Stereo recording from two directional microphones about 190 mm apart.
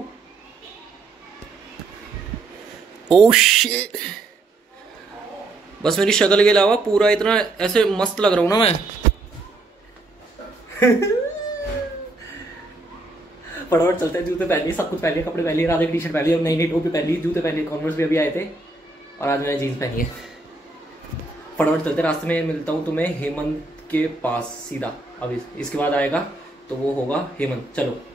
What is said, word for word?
Oh shit, बस मेरी शक्ल के अलावा पूरा इतना ऐसे मस्त लग रहा हूं ना मैं। फटाफट चलते हैं, जूते पहन लिए, सब कुछ पहन लिया, कपड़े पहन लिए, राधे की टी शर्ट पहन ली, नई नई टोपी पहन ली, जूते पहन लिए, कॉन्वर्स भी अभी आए थे और आज मैंने जीन्स पहनी है। फटाफट चलते, रास्ते में मिलता हूँ तुम्हें हेमंत के पास सीधा, अब इसके बाद आएगा तो वो होगा हेमंत। चलो।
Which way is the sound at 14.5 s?
10° left (ahead or behind).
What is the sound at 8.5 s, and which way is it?
Speech, 25° left (ahead or behind).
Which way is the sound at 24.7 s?
10° left (ahead or behind).